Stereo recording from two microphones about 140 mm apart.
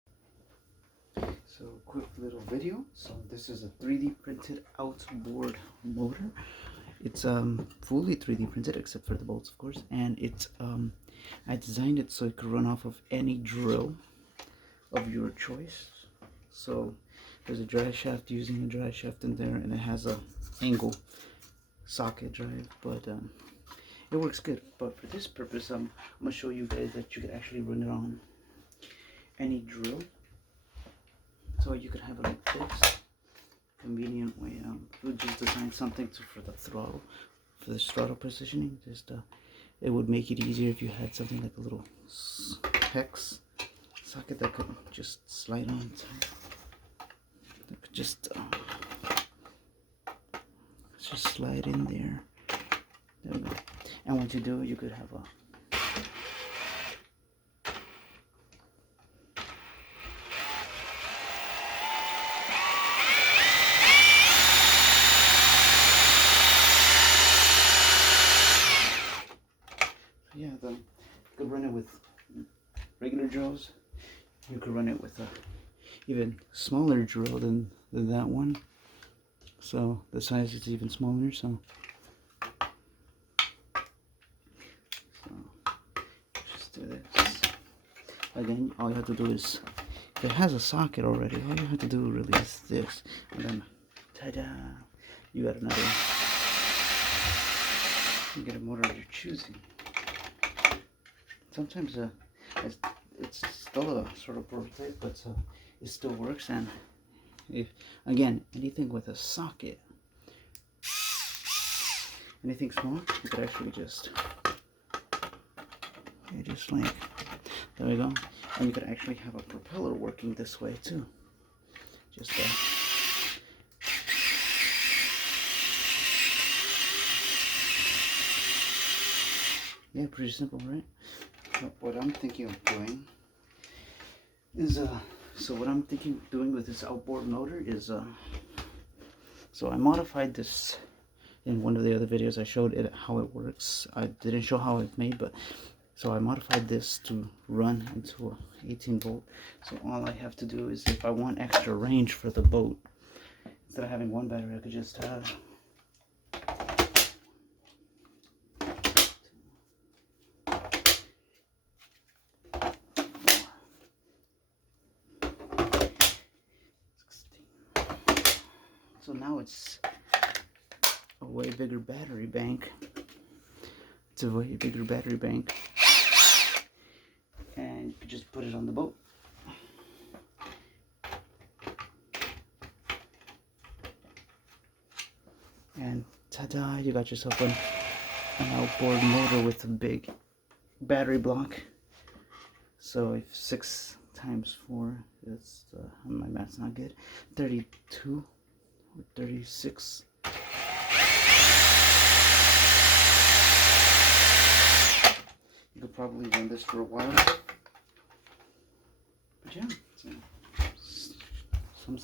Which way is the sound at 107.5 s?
35° right (ahead or behind).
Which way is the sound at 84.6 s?
10° right (ahead or behind).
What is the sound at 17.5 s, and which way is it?
Speech, 35° right (ahead or behind).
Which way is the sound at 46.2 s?
20° right (ahead or behind).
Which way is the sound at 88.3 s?
25° right (ahead or behind).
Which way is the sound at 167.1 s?
25° left (ahead or behind).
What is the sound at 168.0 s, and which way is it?
Typewriter, centre (ahead or behind).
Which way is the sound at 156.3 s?
Centre (ahead or behind).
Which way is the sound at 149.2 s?
15° right (ahead or behind).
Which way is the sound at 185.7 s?
20° right (ahead or behind).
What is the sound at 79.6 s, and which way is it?
Speech, 45° right (ahead or behind).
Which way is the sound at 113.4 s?
30° right (ahead or behind).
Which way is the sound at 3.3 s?
25° right (ahead or behind).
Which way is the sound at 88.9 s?
40° right (ahead or behind).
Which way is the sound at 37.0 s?
50° right (ahead or behind).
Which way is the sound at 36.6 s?
25° right (ahead or behind).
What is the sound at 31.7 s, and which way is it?
Speech, 35° right (ahead or behind).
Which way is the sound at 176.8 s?
10° right (ahead or behind).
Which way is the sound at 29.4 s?
25° right (ahead or behind).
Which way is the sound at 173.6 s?
30° right (ahead or behind).